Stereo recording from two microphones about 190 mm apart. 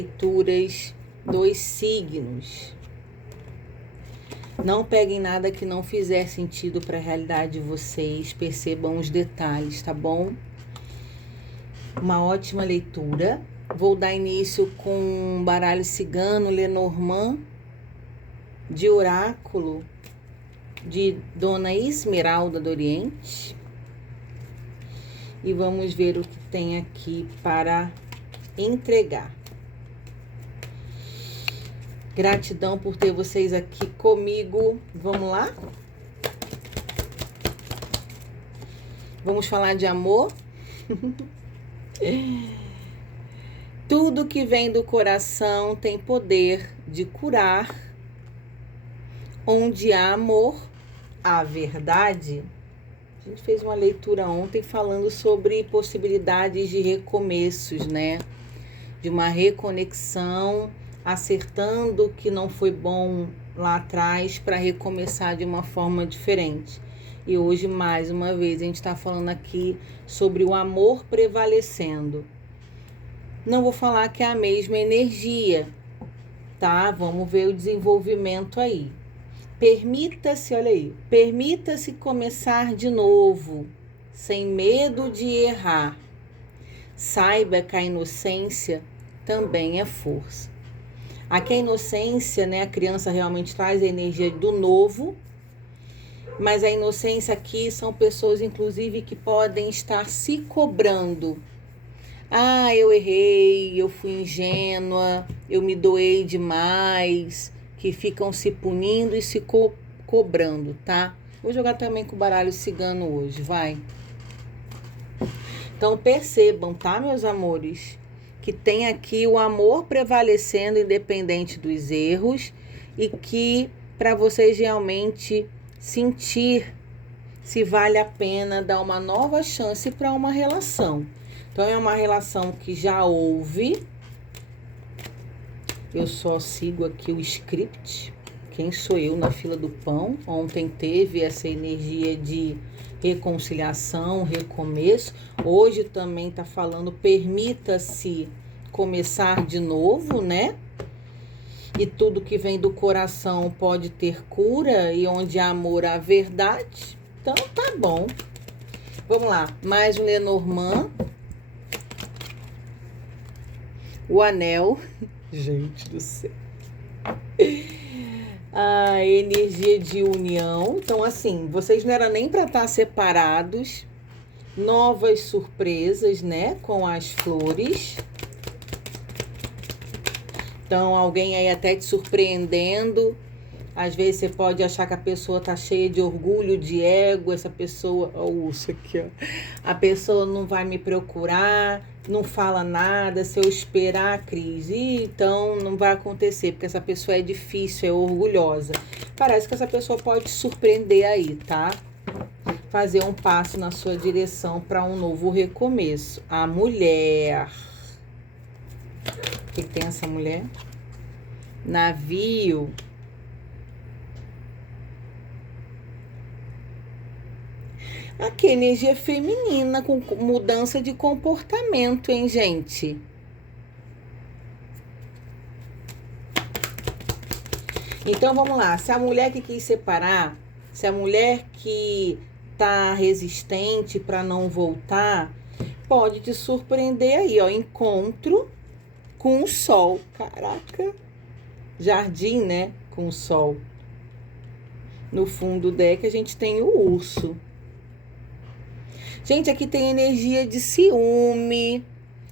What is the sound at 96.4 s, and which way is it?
A woman's voice, 60° right (ahead or behind).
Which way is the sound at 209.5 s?
60° right (ahead or behind).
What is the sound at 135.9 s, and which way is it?
Speech, 65° right (ahead or behind).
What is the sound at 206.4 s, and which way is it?
A woman's voice, 65° right (ahead or behind).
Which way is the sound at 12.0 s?
60° right (ahead or behind).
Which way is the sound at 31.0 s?
65° right (ahead or behind).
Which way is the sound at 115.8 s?
55° right (ahead or behind).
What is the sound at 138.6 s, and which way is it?
Speech, 65° right (ahead or behind).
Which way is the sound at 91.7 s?
60° right (ahead or behind).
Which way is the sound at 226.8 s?
45° right (ahead or behind).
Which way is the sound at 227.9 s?
65° right (ahead or behind).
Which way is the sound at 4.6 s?
65° right (ahead or behind).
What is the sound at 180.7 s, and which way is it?
Speech, 60° right (ahead or behind).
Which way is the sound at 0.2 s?
60° right (ahead or behind).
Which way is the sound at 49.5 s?
60° right (ahead or behind).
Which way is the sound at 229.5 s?
60° right (ahead or behind).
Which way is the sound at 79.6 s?
60° right (ahead or behind).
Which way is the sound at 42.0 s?
70° right (ahead or behind).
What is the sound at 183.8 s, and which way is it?
Speech, 60° right (ahead or behind).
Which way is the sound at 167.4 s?
65° right (ahead or behind).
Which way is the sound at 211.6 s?
60° right (ahead or behind).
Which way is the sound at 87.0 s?
65° right (ahead or behind).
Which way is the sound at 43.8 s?
60° right (ahead or behind).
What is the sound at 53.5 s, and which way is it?
Speech, 60° right (ahead or behind).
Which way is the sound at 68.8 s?
55° right (ahead or behind).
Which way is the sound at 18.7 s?
60° right (ahead or behind).